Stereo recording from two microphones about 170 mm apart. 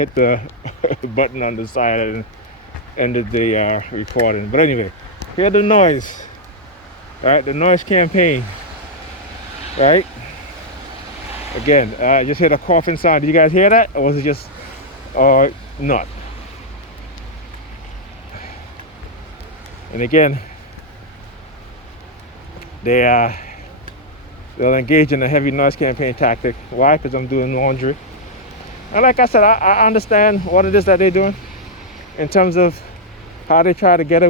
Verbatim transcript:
hit the button on the side and ended the uh, recording. But anyway, hear the noise, right? The noise campaign, right? Again, I uh, just heard a coughing sound. Did you guys hear that, or was it just uh, not? And again, they uh, they'll engage in a heavy noise campaign tactic. Why? Because I'm doing laundry. And like I said, I, I understand what it is that they're doing in terms of how they try to get away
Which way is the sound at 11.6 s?
45° left (ahead or behind).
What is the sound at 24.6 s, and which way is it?
Speech, 50° left (ahead or behind).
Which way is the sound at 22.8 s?
50° left (ahead or behind).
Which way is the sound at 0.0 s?
50° left (ahead or behind).